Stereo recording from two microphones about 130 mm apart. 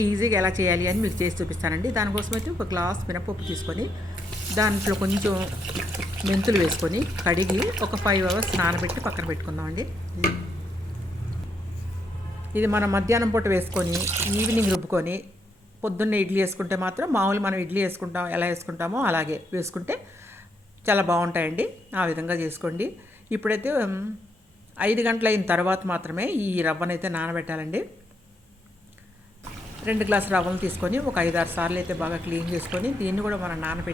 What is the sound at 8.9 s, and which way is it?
Speech, 20° right (ahead or behind).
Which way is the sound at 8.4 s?
5° right (ahead or behind).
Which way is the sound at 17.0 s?
20° right (ahead or behind).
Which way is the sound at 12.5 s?
15° right (ahead or behind).